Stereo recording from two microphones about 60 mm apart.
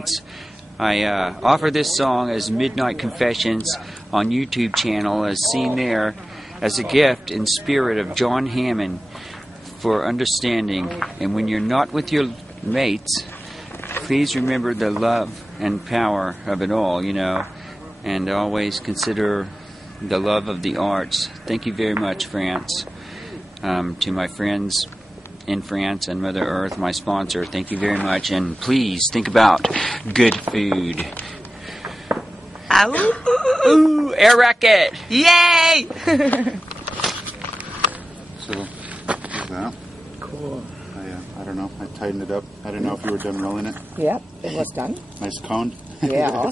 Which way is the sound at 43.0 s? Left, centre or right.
Right.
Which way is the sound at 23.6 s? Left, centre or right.
Centre.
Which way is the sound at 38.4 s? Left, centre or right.
Right.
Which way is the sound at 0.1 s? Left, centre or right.
Centre.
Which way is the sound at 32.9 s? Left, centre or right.
Centre.